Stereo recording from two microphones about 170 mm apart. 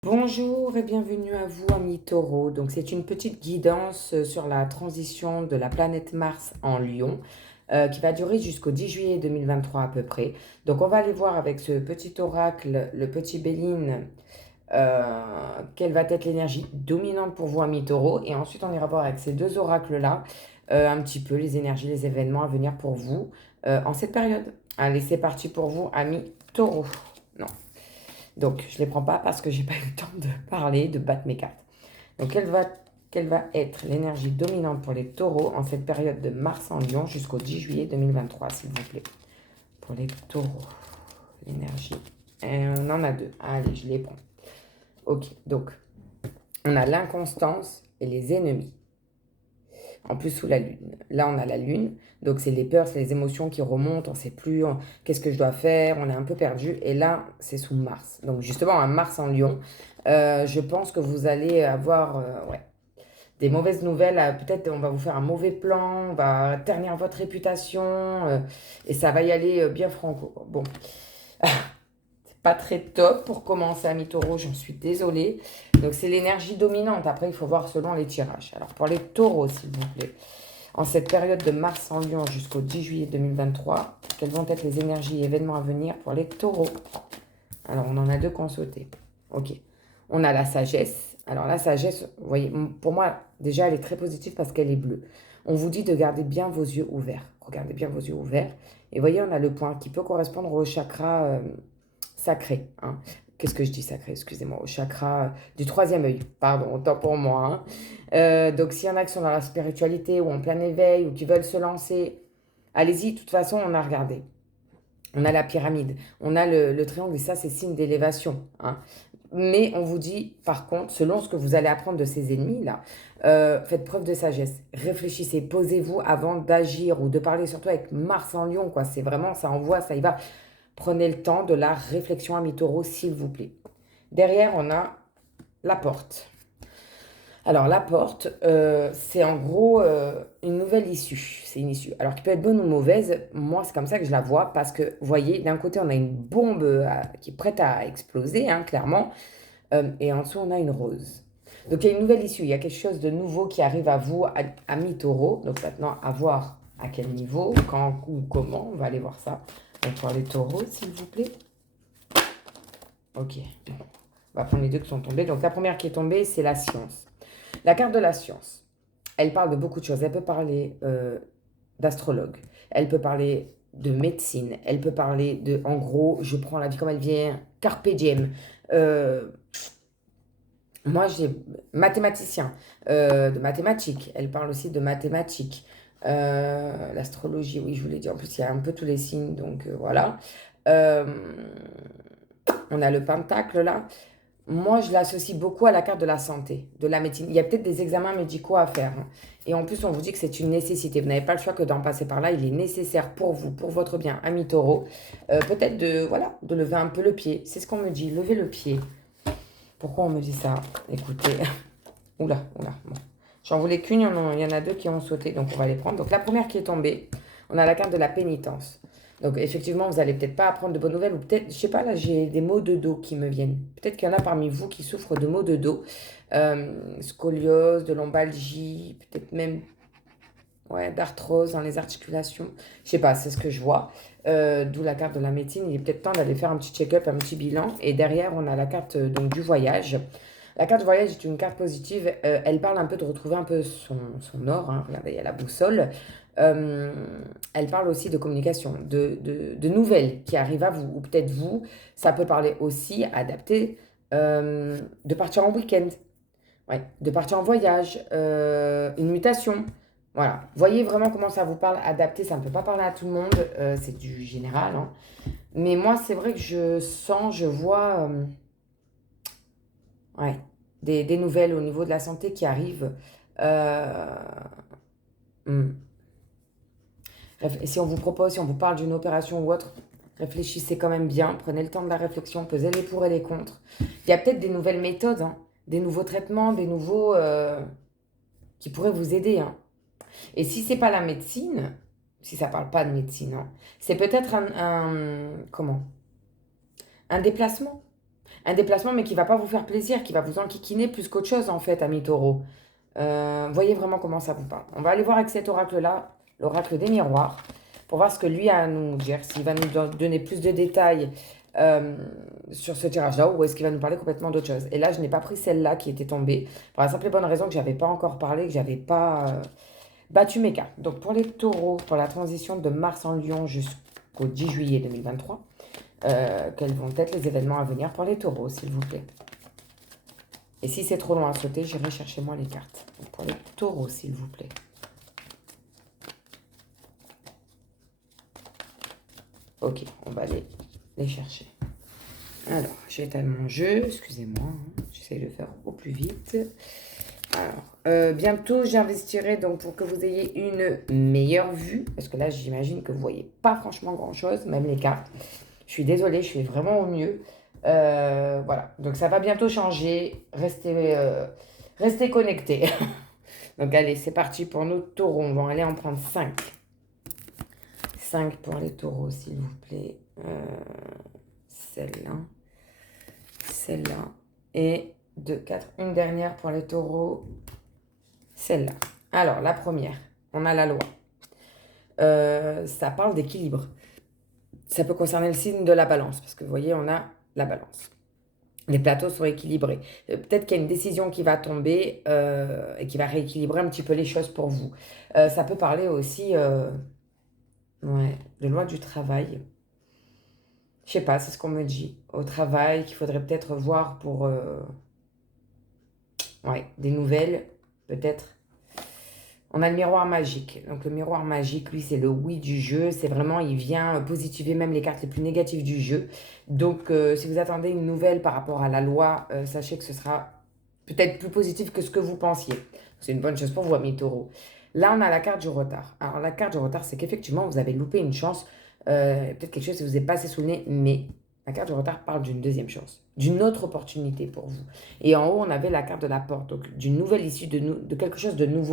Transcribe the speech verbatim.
Bonjour et bienvenue à vous, amis taureaux. Donc c'est une petite guidance sur la transition de la planète Mars en Lion euh, qui va durer jusqu'au dix juillet deux mille vingt-trois à peu près. Donc on va aller voir avec ce petit oracle, le petit Béline, euh, quelle va être l'énergie dominante pour vous, amis taureaux. Et ensuite on ira voir avec ces deux oracles-là euh, un petit peu les énergies, les événements à venir pour vous euh, en cette période. Allez, c'est parti pour vous, amis taureaux. Non. Donc, je ne les prends pas parce que je n'ai pas eu le temps de parler, de battre mes cartes. Donc, quelle va, quelle va être l'énergie dominante pour les taureaux en cette période de Mars en Lion jusqu'au dix juillet deux mille vingt-trois, s'il vous plaît. Pour les taureaux, l'énergie. On en a deux. Allez, je les prends. Ok, donc, on a l'inconstance et les ennemis. En plus, sous la lune. Là, on a la lune. Donc, c'est les peurs, c'est les émotions qui remontent. On ne sait plus qu'est-ce que je dois faire. On est un peu perdu. Et là, c'est sous Mars. Donc, justement, un Mars en Lion. Euh, je pense que vous allez avoir euh, ouais, des mauvaises nouvelles. Euh, Peut-être on va vous faire un mauvais plan. On va ternir votre réputation. Euh, et ça va y aller euh, bien franco. Bon. C'est pas très top pour commencer, amis taureaux. J'en suis désolée. Donc, c'est l'énergie dominante. Après, il faut voir selon les tirages. Alors, pour les taureaux, s'il vous plaît, en cette période de Mars en Lion jusqu'au dix juillet deux mille vingt-trois, quelles vont être les énergies et événements à venir pour les taureaux? Alors, on en a deux qu'on sautait. Ok. On a la sagesse. Alors, la sagesse, vous voyez, pour moi, déjà, elle est très positive parce qu'elle est bleue. On vous dit de garder bien vos yeux ouverts. Regardez bien vos yeux ouverts. Et vous voyez, on a le point qui peut correspondre au chakra euh, sacré. Hein. Qu'est-ce que je dis sacré? Excusez-moi, au chakra du troisième œil. Pardon, autant pour moi. Hein. Euh, donc, s'il y en a qui sont dans la spiritualité ou en plein éveil ou qui veulent se lancer, allez-y. De toute façon, on a regardé. On a la pyramide. On a le, le triangle et ça, c'est signe d'élévation. Hein. Mais on vous dit, par contre, selon ce que vous allez apprendre de ces ennemis-là, euh, faites preuve de sagesse. Réfléchissez, posez-vous avant d'agir ou de parler, surtout avec Mars en Lion. Quoi. C'est vraiment, ça envoie, ça y va. Prenez le temps de la réflexion, amis taureaux, s'il vous plaît. Derrière, on a la porte. Alors, la porte, euh, c'est en gros euh, une nouvelle issue. C'est une issue. Alors, qui peut être bonne ou mauvaise, moi, c'est comme ça que je la vois. Parce que, vous voyez, d'un côté, on a une bombe à, qui est prête à exploser, hein, clairement. Euh, et en dessous, on a une rose. Donc, il y a une nouvelle issue. Il y a quelque chose de nouveau qui arrive à vous, amis taureaux. Donc, maintenant, à voir à quel niveau, quand ou comment. On va aller voir ça. Donc, pour les taureaux, s'il vous plaît. Ok. On va prendre les deux qui sont tombés. Donc, la première qui est tombée, c'est la science. La carte de la science, elle parle de beaucoup de choses. Elle peut parler euh, d'astrologue. Elle peut parler de médecine. Elle peut parler de, en gros, je prends la vie comme elle vient. Carpe diem. Euh, moi, j'ai mathématicien. Euh, de mathématiques. Elle parle aussi de mathématiques. Euh, l'astrologie, oui, je vous l'ai dit. En plus, il y a un peu tous les signes, donc euh, voilà. Euh, on a le pentacle, là. Moi, je l'associe beaucoup à la carte de la santé, de la médecine. Il y a peut-être des examens médicaux à faire. Hein. Et en plus, on vous dit que c'est une nécessité. Vous n'avez pas le choix que d'en passer par là. Il est nécessaire pour vous, pour votre bien, amis taureaux. Euh, peut-être de, voilà, de lever un peu le pied. C'est ce qu'on me dit, lever le pied. Pourquoi on me dit ça? Écoutez. Oula, oula, bon. J'en voulais qu'une, il y en a deux qui ont sauté, donc on va les prendre. Donc la première qui est tombée, on a la carte de la pénitence. Donc effectivement, vous n'allez peut-être pas apprendre de bonnes nouvelles, ou peut-être, je sais pas, là j'ai des maux de dos qui me viennent. Peut-être qu'il y en a parmi vous qui souffrent de maux de dos, euh, scoliose, de lombalgie, peut-être même Ouais, d'arthrose dans les articulations. Je sais pas, c'est ce que je vois. Euh, D'où la carte de la médecine. Il est peut-être temps d'aller faire un petit check-up, un petit bilan. Et derrière, on a la carte euh, donc, du voyage. La carte du voyage est une carte positive. Euh, elle parle un peu de retrouver un peu son, son nord. Hein. Regardez, il y a la boussole. Euh, elle parle aussi de communication, de, de, de nouvelles qui arrivent à vous. Ou peut-être vous, ça peut parler aussi, adapté, euh, de partir en week-end. Ouais, de partir en voyage. Euh, une mutation. Voilà, voyez vraiment comment ça vous parle, adapté, ça ne peut pas parler à tout le monde, euh, c'est du général. Hein. Mais moi, c'est vrai que je sens, je vois euh, ouais, des, des nouvelles au niveau de la santé qui arrivent. Euh, hmm. Si on vous propose, si on vous parle d'une opération ou autre, réfléchissez quand même bien, prenez le temps de la réflexion, pesez les pour et les contre. Il y a peut-être des nouvelles méthodes, hein, des nouveaux traitements, des nouveaux... Euh, qui pourraient vous aider, hein. Et si ce n'est pas la médecine, si ça ne parle pas de médecine, hein, c'est peut-être un, un, comment un déplacement. Un déplacement, mais qui ne va pas vous faire plaisir, qui va vous enquiquiner plus qu'autre chose, en fait, amis taureaux. Euh, voyez vraiment comment ça vous parle. On va aller voir avec cet oracle-là, l'oracle des miroirs, pour voir ce que lui a à nous dire, s'il va nous donner plus de détails euh, sur ce tirage-là, ou est-ce qu'il va nous parler complètement d'autre chose. Et là, je n'ai pas pris celle-là qui était tombée, pour la simple et bonne raison que je n'avais pas encore parlé, que je n'avais pas... Euh, battu mes cartes. Donc, pour les taureaux, pour la transition de Mars en Lion jusqu'au dix juillet deux mille vingt-trois, euh, quels vont être les événements à venir pour les taureaux, s'il vous plaît? Et si c'est trop loin à sauter, j'irai chercher moi les cartes. Donc, pour les taureaux, s'il vous plaît. Ok, on va aller les chercher. Alors, j'étale mon jeu, excusez-moi, hein, j'essaie de faire au plus vite. Alors, euh, bientôt, j'investirai donc pour que vous ayez une meilleure vue. Parce que là, j'imagine que vous ne voyez pas franchement grand-chose, même les cartes. Je suis désolée, je fais vraiment au mieux. Euh, voilà, donc ça va bientôt changer. Restez, euh, restez connectés. Donc, allez, c'est parti pour nos taureaux. On va aller en prendre cinq. cinq pour les taureaux, s'il vous plaît. Euh, celle-là. Celle-là. Et... deux, quatre, une dernière pour les taureaux, celle-là. Alors, la première, on a la loi. Euh, ça parle d'équilibre. Ça peut concerner le signe de la balance, parce que vous voyez, on a la balance. Les plateaux sont équilibrés. Euh, Peut-être qu'il y a une décision qui va tomber euh, et qui va rééquilibrer un petit peu les choses pour vous. Euh, ça peut parler aussi euh, ouais, de loi du travail. Je sais pas, c'est ce qu'on me dit. Au travail, qu'il faudrait peut-être voir pour... Euh, Ouais, des nouvelles, peut-être. On a le miroir magique. Donc, le miroir magique, lui, c'est le oui du jeu. C'est vraiment, il vient positiver même les cartes les plus négatives du jeu. Donc, euh, si vous attendez une nouvelle par rapport à la loi, euh, sachez que ce sera peut-être plus positif que ce que vous pensiez. C'est une bonne chose pour vous, amis taureaux. Là, on a la carte du retard. Alors, la carte du retard, c'est qu'effectivement, vous avez loupé une chance. Euh, peut-être quelque chose qui vous est passé sous le nez, mais... La carte du retard parle d'une deuxième chance, d'une autre opportunité pour vous. Et en haut, on avait la carte de la porte, donc d'une nouvelle issue, de, de quelque chose de nouveau.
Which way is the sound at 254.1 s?
35° right (ahead or behind).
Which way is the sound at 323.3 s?
35° right (ahead or behind).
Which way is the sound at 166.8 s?
35° right (ahead or behind).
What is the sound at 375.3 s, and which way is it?
Speech, 50° right (ahead or behind).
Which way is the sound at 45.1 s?
40° right (ahead or behind).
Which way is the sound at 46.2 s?
30° right (ahead or behind).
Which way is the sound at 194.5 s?
35° right (ahead or behind).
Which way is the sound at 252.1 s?
35° right (ahead or behind).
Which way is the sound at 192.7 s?
40° right (ahead or behind).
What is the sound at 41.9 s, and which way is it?
Speech, 45° right (ahead or behind).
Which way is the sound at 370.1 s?
45° right (ahead or behind).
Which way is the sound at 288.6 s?
35° right (ahead or behind).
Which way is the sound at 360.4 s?
50° right (ahead or behind).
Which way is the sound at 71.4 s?
30° right (ahead or behind).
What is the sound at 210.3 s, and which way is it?
Speech, 35° right (ahead or behind).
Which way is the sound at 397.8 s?
35° right (ahead or behind).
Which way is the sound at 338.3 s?
35° right (ahead or behind).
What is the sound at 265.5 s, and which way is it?
Speech, 40° right (ahead or behind).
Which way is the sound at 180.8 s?
35° right (ahead or behind).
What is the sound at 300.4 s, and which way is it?
Speech, 35° right (ahead or behind).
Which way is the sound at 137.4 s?
35° right (ahead or behind).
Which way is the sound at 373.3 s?
60° right (ahead or behind).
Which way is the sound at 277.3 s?
40° right (ahead or behind).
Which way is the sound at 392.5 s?
40° right (ahead or behind).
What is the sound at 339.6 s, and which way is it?
Speech, 35° right (ahead or behind).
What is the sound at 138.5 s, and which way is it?
Speech, 45° right (ahead or behind).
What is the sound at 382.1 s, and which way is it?
Speech, 40° right (ahead or behind).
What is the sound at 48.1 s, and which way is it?
Speech, 30° right (ahead or behind).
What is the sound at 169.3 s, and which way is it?
Speech, 35° right (ahead or behind).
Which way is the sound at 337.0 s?
35° right (ahead or behind).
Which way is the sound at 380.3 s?
40° right (ahead or behind).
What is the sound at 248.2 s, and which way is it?
Speech, 35° right (ahead or behind).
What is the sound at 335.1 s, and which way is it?
Shuffling cards, 35° right (ahead or behind).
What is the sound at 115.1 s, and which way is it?
A woman's voice, 30° right (ahead or behind).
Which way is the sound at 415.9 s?
35° right (ahead or behind).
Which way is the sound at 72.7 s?
45° right (ahead or behind).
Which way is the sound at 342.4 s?
60° right (ahead or behind).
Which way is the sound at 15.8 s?
35° right (ahead or behind).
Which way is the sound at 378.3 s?
45° right (ahead or behind).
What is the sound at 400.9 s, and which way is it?
Speech, 40° right (ahead or behind).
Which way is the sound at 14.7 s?
45° right (ahead or behind).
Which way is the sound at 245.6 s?
35° right (ahead or behind).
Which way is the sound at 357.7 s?
45° right (ahead or behind).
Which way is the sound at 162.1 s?
30° right (ahead or behind).